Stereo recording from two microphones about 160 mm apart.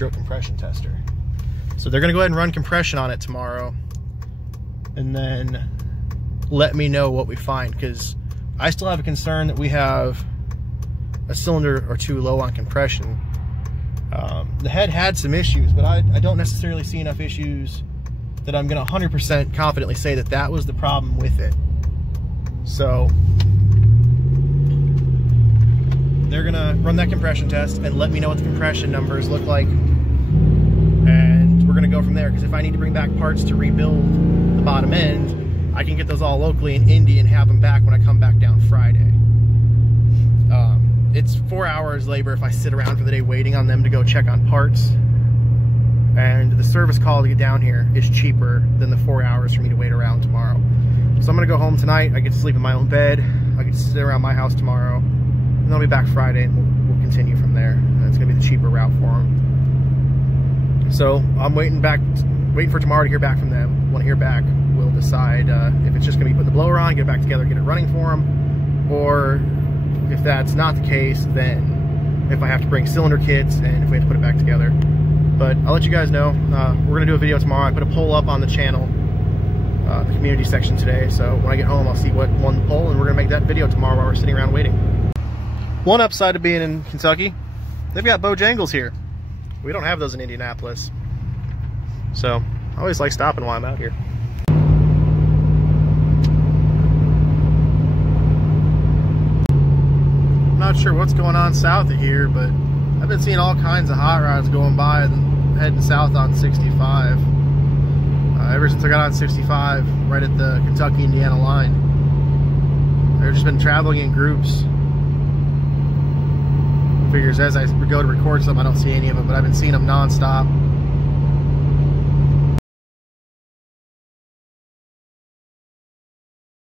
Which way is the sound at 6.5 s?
5° right (ahead or behind).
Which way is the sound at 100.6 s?
20° left (ahead or behind).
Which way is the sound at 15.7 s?
25° right (ahead or behind).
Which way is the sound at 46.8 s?
15° left (ahead or behind).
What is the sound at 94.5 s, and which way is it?
Vehicle, centre (ahead or behind).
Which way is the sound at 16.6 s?
15° left (ahead or behind).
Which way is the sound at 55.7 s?
20° left (ahead or behind).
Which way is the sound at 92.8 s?
20° left (ahead or behind).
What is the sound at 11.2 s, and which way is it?
Speech, 10° right (ahead or behind).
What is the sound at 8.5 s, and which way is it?
Speech, 5° left (ahead or behind).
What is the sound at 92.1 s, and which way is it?
Speech, 5° left (ahead or behind).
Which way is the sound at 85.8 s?
30° left (ahead or behind).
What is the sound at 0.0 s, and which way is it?
Speech, 25° right (ahead or behind).